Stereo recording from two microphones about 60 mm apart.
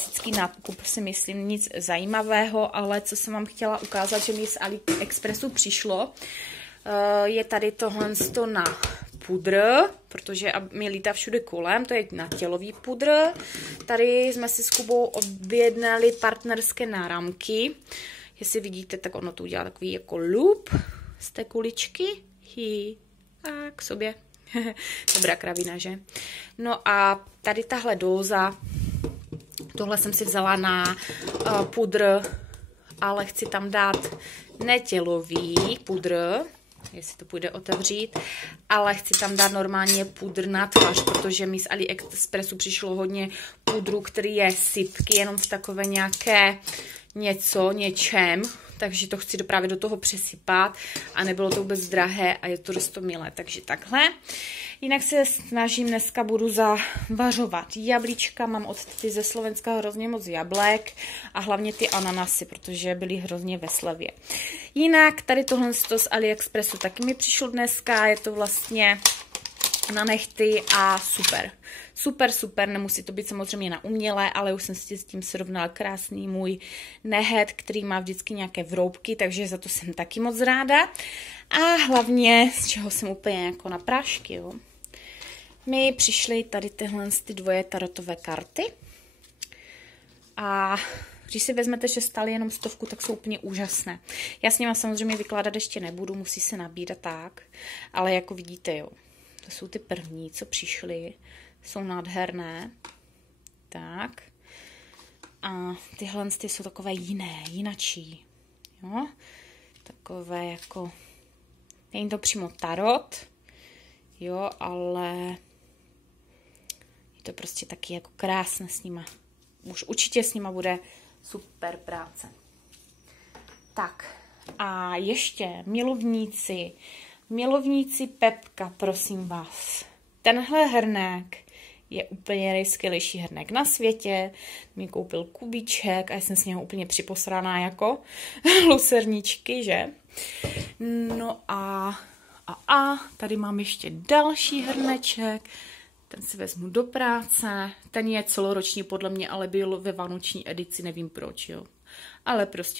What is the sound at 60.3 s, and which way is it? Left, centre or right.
Speech, right.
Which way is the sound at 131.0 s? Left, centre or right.
Centre.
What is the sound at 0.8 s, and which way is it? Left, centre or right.
Speech, right.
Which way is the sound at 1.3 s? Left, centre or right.
Centre.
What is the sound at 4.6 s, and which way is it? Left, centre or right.
Speech, right.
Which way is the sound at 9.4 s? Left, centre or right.
Right.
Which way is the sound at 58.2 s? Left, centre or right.
Right.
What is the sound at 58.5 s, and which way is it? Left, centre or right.
Speech, right.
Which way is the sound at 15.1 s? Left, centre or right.
Right.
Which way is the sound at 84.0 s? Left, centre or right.
Right.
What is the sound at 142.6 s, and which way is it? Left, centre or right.
Speech, right.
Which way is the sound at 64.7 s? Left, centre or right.
Right.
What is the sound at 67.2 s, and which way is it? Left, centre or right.
Speech, right.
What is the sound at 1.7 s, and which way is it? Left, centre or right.
Speech, centre.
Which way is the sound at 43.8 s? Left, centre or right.
Right.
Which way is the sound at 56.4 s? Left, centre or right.
Right.